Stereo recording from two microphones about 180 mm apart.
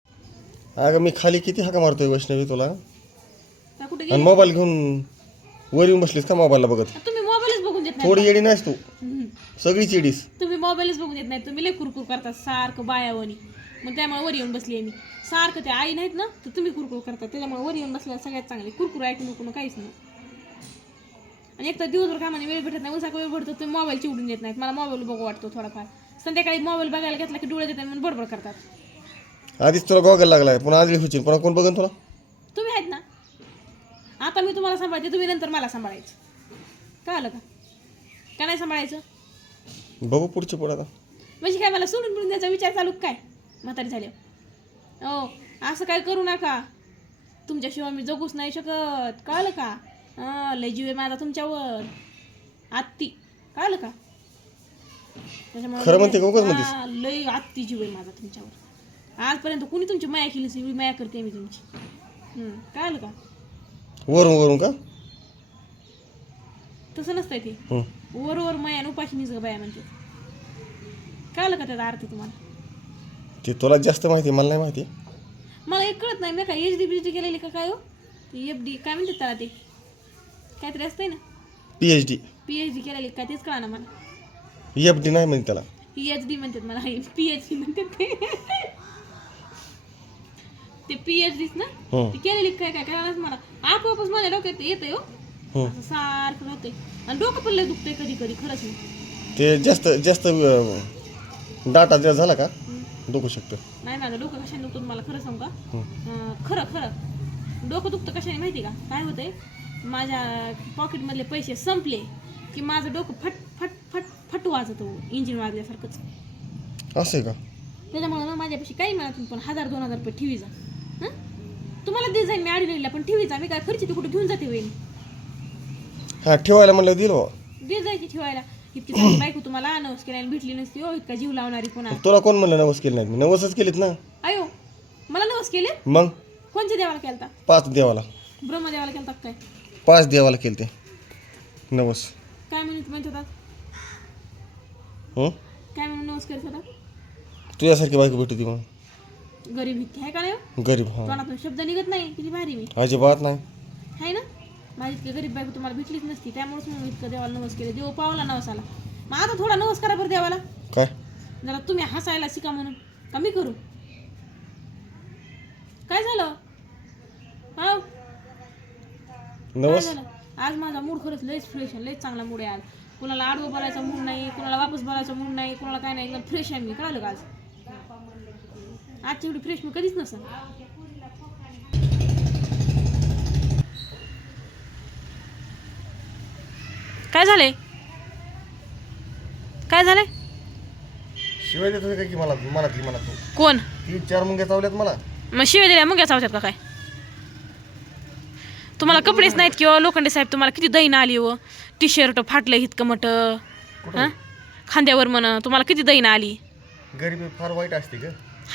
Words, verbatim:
अगं मी खाली किती हाका मारतोय वैष्णवी तुला, आणि मोबाईल घेऊन वर येऊन बसलीस का मोबाईलला बघत? तुम्ही मोबाईलच बघून देत नाही. थोडी येडी नाहीस तू, सगळीच येडीस. तुम्ही मोबाईलच बघून देत नाही, तुम्ही लय कुरकुर करता सारखं बायावणी, मग त्यामुळे वर येऊन बसली आहे मी. सारखं ते आई नाहीत ना तर तुम्ही कुरकुर करता, त्याच्यामुळे वर येऊन बसल्या सगळ्यात चांगले. कुरकुर ऐकून नको काहीच नाही. आणि एक तर दिवसभर कामाने वेळ भेटत नाही, उसाक वेळ भेटतो तुम्ही मोबाईल चिवडून देत नाहीत. मला मोबाईल बघू वाटतो थोडाफार. संध्याकाळी मोबाईल बघायला घेतला की डोळे देतात म्हणून बडबड करतात. आधीच तुला गॉगल लागलाय, पुन्हा आधी होशील, पुन्हा कोण बघन तुला? तुम्ही आहेत ना. आता मी तुम्हाला सांभाळते, तुम्ही नंतर मला सांभाळायचं. काय आलं का का नाही सांभाळायचं? बघू पुढचे पुढे. आता म्हणजे काय मला सोडून बिडून द्यायचा विचार चालू काय म्हातारी झाले? हो असं काय करू नका, तुमच्याशिवाय मी जगूच नाही शकत. कळलं का? हां लय जीव आहे माझा तुमच्यावर आत्ती. कळलं का? त्याच्यामुळे लय आत्ती जीव आहे माझा तुमच्यावर. आजपर्यंत कुणी तुमची माया केली एवढी माया करते मी तुमची. हम्म कळलं का? वरून वरून का? तसं नसतंय ते. वर वर माया उपाशीनीच बाया म्हणते. कळलं का त्याचा अर्थ तुम्हाला? ते तुला जास्त माहिती, मला नाही माहिती. मला एक कळत नाही मी काय एच डी बी डी केलेली का काय हो? एफ डी काय म्हणतात त्याला, ते काहीतरी असतंय ना, पीएच डी. पीएच डी केलेली काय तेच कळा ना मला. एफ डी नाही म्हणते त्याला, पीएच डी म्हणतात. मला पीएच डी म्हणतात ते. ते पीएच डीच ना ती केलेली काय काय करायलाच मला आपोआपच माझ्या डोक्यात येतंय हो, असं सारखं राहतंय. आणि डोकं पण लय दुखतंय कधी कधी. खरंच नाही ते जास्त जास्त डाटा जास्त झाला का दुखू शकतं. नाही माझं डोकं कशाने दुखतं मला खरं सांगू का? खरं खरं डोकं दुखतं कशाने माहिती का? काय होतंय, माझ्या पॉकेटमधले पैसे संपले की माझं डोकं फट फट फट फट वाजतं, इंजिन वाजल्यासारखंच. असं आहे का? त्याच्यामुळे ना माझ्यापाशी काही म्हणा तुम्ही, पण हजार दोन हजार रुपये ठेवी जा. हां तुम्हाला दे जाईन मी आडीला, पण ठेवी जा. मी काय खर्च ते कुठे घेऊन जाते होईल. हां ठेवायला म्हणलं दिलो दे जायची ठेवायला. इतकी चांगली बायको तुम्हाला नवस केल्याने भेटली नसती हो, इतका जीव लावणारी. कोणा तुला कोण म्हणलं नवस केलं नाही? नवसच केलेत ना. अयो मला नवस केले मग? कोणत्या देवाला केलता? पाच देवाला. ब्रह्मदेवाला केलता काय? पाच देवाला केलते नवस. काय म्हणत म्हणतात? काय म्हणून नवस करत होता? तुझ्यासारखी बायको भेटू ती मग. गरीब इतकी आहे का नाही? गरीब हा कोणातून शब्द निघत नाही. किती भारी मी. अजिबात नाही आहे ना. माझी इतकी गरीब बायको तुम्हाला भेटलीच नसती, त्यामुळेच मी इतकं देवाला नवस केले. देव पावला नवसाला. मग आता थोडा नवस करा बरं देवाला. काय जरा तुम्ही हसायला शिका म्हणून. कमी करू काय झालं? हा नवस आज माझा मूड खरंच लयच फ्रेश आहे, लयच चांगला मूड आहे आज. कुणाला आडवं बोलायचा मूड नाही, कुणाला वापस बोलायचा मूड नाही, कुणाला काय नाही. एकदम फ्रेश आहे मी. कळलं का? आज आजची एवढी फ्रेश मी कधीच नसेल. काय झाले? काय झाले? शिवाय देत होते काय की मला? मनातली मनात कोण? तीन चार मुंग्या चावल्यात मला. मग शिवाय दिल्या मुंग्या चावतात का काय? तुम्हाला कपडेच नाहीत किंवा लोखंडे साहेब तुम्हाला किती दैन आली व टी शर्ट फाटलं इतकं मोठं हां खांद्यावर म्हण. तुम्हाला किती दैन आली. गरीबी फार वाईट असते का?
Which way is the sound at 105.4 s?
35° left (ahead or behind).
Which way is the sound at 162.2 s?
15° left (ahead or behind).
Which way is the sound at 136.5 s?
10° left (ahead or behind).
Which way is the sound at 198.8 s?
Centre (ahead or behind).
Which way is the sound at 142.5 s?
20° left (ahead or behind).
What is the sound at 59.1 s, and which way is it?
A woman's voice, 10° left (ahead or behind).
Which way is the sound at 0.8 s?
40° left (ahead or behind).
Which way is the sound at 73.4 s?
40° left (ahead or behind).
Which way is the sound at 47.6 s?
10° left (ahead or behind).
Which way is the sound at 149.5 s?
15° left (ahead or behind).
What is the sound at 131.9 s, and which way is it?
Speech, 40° left (ahead or behind).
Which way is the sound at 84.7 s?
45° left (ahead or behind).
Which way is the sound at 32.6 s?
10° left (ahead or behind).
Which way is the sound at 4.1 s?
45° left (ahead or behind).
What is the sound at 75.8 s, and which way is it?
A woman's voice, 10° left (ahead or behind).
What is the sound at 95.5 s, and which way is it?
Speech, 40° left (ahead or behind).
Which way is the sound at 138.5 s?
20° left (ahead or behind).